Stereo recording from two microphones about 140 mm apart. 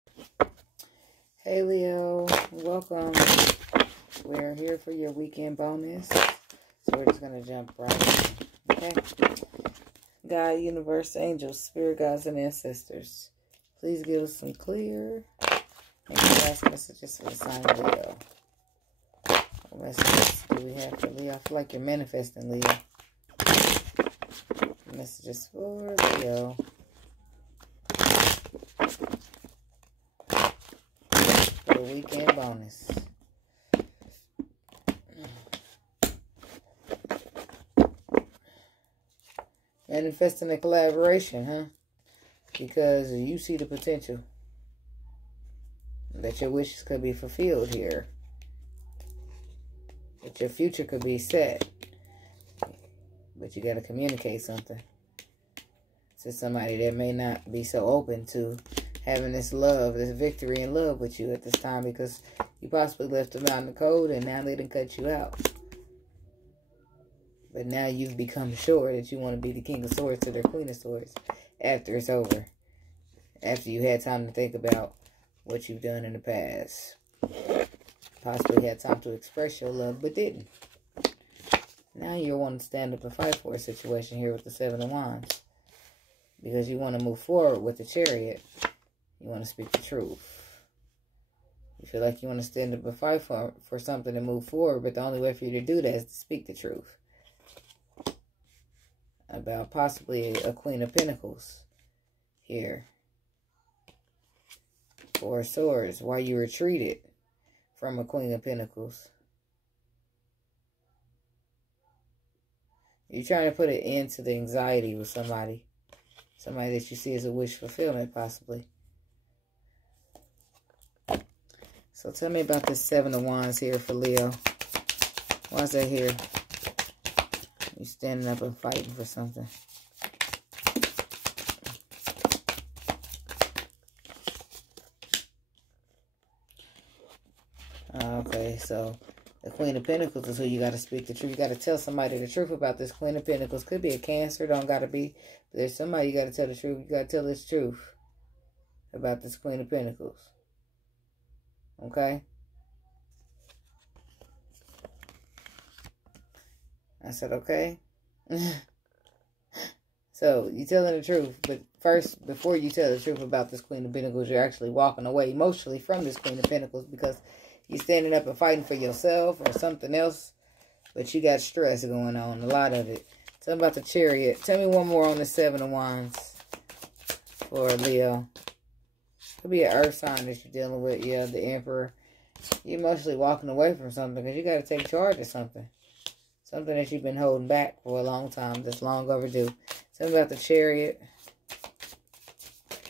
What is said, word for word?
Hey Leo, welcome. We're here for your weekend bonus. So we're just going to jump right in. Okay? God, universe, angels, spirit guides, and ancestors. Please give us some clear and last messages for the sign of Leo. What messages do we have for Leo? I feel like you're manifesting, Leo. Messages for Leo. For the weekend bonus. Manifesting a collaboration, huh? Because you see the potential that your wishes could be fulfilled here. That your future could be set. But you got to communicate something to somebody that may not be so open to having this love, this victory and love with you at this time, because you possibly left them out in the cold and now they done cut you out. But now you've become sure that you want to be the King of Swords to their Queen of Swords after it's over. After you had time to think about what you've done in the past. Possibly had time to express your love, but didn't. Now you want to stand up and fight for a situation here with the Seven of Wands. Because you want to move forward with the Chariot. You want to speak the truth. You feel like you want to stand up and fight for, for something to move forward, but the only way for you to do that is to speak the truth. About possibly a Queen of Pentacles here. Four of Swords. Why you retreated from a Queen of Pentacles. You're trying to put an end to the anxiety with somebody. Somebody that you see as a wish fulfillment, possibly. So tell me about this Seven of Wands here for Leo. Why is that here? You're standing up and fighting for something. Okay, so the Queen of Pentacles is who you got to speak the truth. You got to tell somebody the truth about this Queen of Pentacles. Could be a Cancer, don't got to be. But there's somebody you got to tell the truth. You got to tell this truth about this Queen of Pentacles. Okay? I said, okay? So, you're telling the truth. But first, before you tell the truth about this Queen of Pentacles, you're actually walking away emotionally from this Queen of Pentacles because you're standing up and fighting for yourself or something else. But you got stress going on. A lot of it. Tell me about the Chariot. Tell me one more on the Seven of Wands for Leo. Could be an earth sign that you're dealing with. Yeah, the Emperor. You're emotionally walking away from something because you got to take charge of something. Something that you've been holding back for a long time. That's long overdue. Tell me about the Chariot.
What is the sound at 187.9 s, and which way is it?
Speech, 25° left (ahead or behind).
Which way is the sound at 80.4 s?
10° right (ahead or behind).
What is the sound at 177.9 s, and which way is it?
Speech, 25° left (ahead or behind).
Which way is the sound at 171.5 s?
20° left (ahead or behind).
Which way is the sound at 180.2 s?
25° left (ahead or behind).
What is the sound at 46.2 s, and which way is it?
Speech, 25° left (ahead or behind).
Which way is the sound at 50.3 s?
25° left (ahead or behind).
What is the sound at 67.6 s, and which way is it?
Chopping, 25° left (ahead or behind).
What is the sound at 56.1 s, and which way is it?
Speech, 25° left (ahead or behind).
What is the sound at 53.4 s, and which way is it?
Speech, 25° left (ahead or behind).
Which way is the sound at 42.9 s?
25° left (ahead or behind).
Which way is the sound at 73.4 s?
25° left (ahead or behind).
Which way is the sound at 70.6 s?
25° left (ahead or behind).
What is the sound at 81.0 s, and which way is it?
Shuffling cards, 20° right (ahead or behind).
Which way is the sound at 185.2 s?
25° left (ahead or behind).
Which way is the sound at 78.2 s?
25° left (ahead or behind).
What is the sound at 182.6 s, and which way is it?
Speech, 25° left (ahead or behind).